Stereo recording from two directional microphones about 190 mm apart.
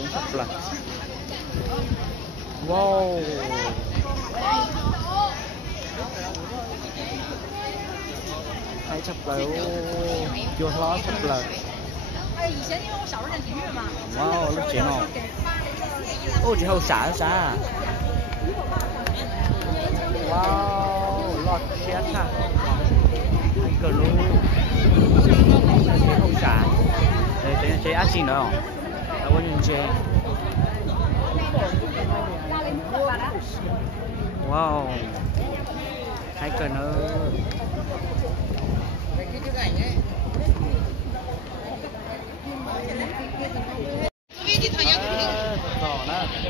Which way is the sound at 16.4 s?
15° right (ahead or behind).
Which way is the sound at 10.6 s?
20° right (ahead or behind).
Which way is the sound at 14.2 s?
25° right (ahead or behind).